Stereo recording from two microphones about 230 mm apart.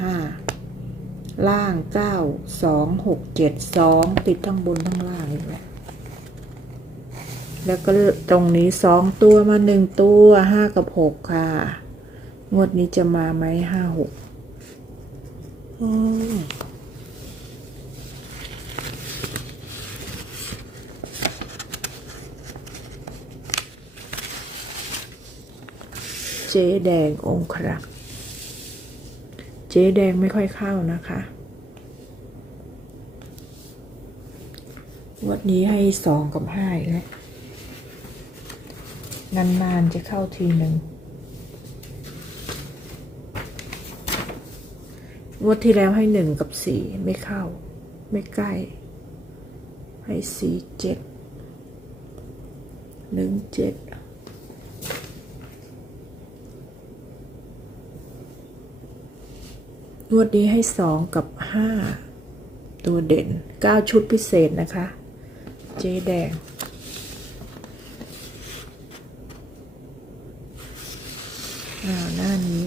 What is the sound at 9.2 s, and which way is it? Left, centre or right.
Speech, right.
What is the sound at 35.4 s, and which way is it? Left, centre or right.
Speech, right.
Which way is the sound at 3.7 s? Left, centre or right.
Right.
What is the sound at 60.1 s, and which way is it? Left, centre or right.
Speech, centre.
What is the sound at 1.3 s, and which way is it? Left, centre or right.
Speech, right.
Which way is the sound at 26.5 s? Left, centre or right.
Centre.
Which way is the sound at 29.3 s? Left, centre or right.
Centre.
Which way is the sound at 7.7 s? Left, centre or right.
Centre.